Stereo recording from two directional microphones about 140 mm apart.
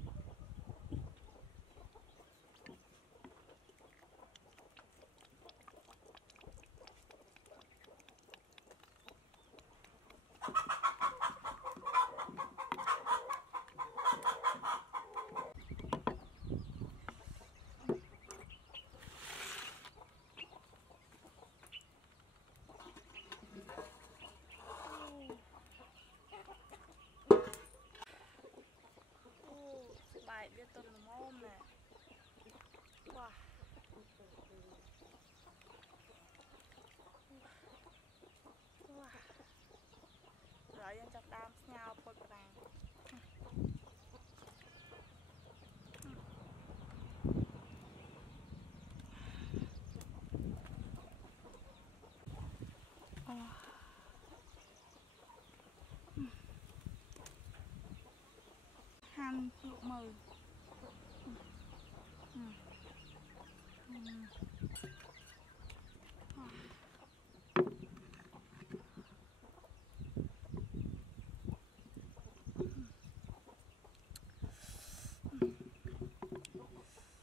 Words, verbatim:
Dia tuần mồm nè. Wow. Wow. Rồi dân chọc đam nhau bột vàng. Han lụ mờ.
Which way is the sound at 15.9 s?
5° right (ahead or behind).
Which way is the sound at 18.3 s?
5° right (ahead or behind).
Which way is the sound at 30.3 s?
5° right (ahead or behind).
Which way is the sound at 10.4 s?
20° right (ahead or behind).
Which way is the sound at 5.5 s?
5° left (ahead or behind).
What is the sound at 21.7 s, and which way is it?
Chicken, centre (ahead or behind).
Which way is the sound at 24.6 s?
15° left (ahead or behind).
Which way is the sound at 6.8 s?
5° left (ahead or behind).